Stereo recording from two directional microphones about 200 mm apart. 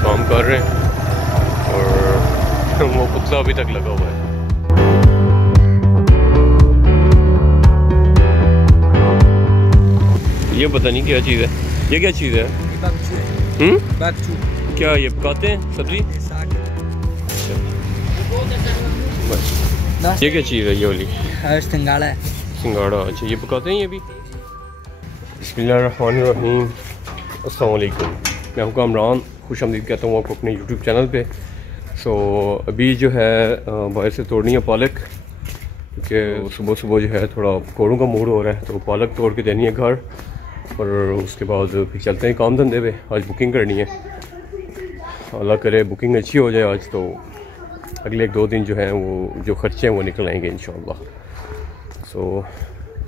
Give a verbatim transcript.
काम कर रहे हैं और वो पुतला अभी तक लगा हुआ है। ये पता नहीं क्या चीज़ है, ये क्या चीज़ है? हम्म क्या ये पकाते हैं सब्जी? ये क्या चीज़ है ये वाली? सिंगाड़ा है। सिंगाड़ा, अच्छा ये पकाते हैं ये भी। बिस्मिल्लाहिर्रहमानिर्रहीम, अस्सलाम वालेकुम। मैं हूं कामरान, खुश आमदीद कहता हूँ आपको अपने यूट्यूब चैनल पे। सो अभी जो है बाहर से तोड़नी है पालक, क्योंकि सुबह सुबह जो है थोड़ा पकौड़ों का मूड हो रहा है, तो पालक तोड़ के देनी है घर और उसके बाद फिर चलते हैं काम धंधे पे। आज बुकिंग करनी है, अल्लाह करे बुकिंग अच्छी हो जाए आज, तो अगले एक दो दिन जो है वो जो ख़र्चे हैं वो निकल आएंगे इंशाअल्लाह। सो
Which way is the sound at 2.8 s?
Centre (ahead or behind).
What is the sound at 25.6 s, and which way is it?
Speech, 10° left (ahead or behind).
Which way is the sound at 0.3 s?
Centre (ahead or behind).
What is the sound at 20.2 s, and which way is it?
Speech, centre (ahead or behind).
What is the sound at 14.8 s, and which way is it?
Speech, 10° right (ahead or behind).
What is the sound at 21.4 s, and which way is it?
Speech, 60° left (ahead or behind).